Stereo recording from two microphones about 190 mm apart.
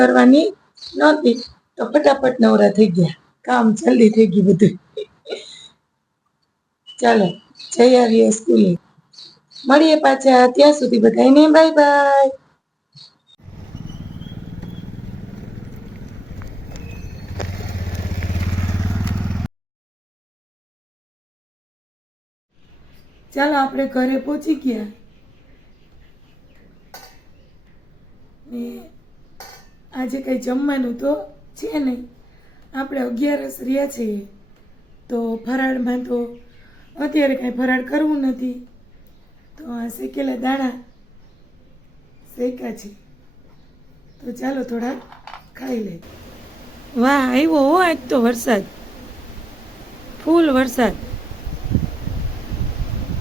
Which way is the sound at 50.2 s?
5° right (ahead or behind).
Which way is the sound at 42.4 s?
15° left (ahead or behind).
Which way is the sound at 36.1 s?
25° left (ahead or behind).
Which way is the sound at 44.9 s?
5° left (ahead or behind).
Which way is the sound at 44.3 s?
15° left (ahead or behind).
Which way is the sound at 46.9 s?
Centre (ahead or behind).